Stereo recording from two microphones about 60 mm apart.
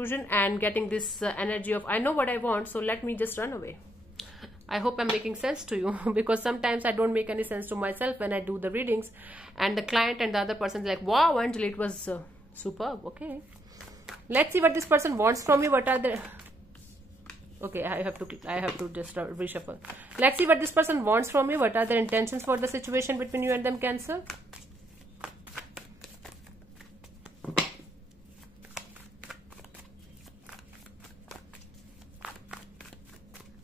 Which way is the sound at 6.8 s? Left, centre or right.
Right.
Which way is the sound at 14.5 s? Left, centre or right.
Right.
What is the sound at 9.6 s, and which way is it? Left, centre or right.
A woman's voice, centre.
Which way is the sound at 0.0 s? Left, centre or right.
Left.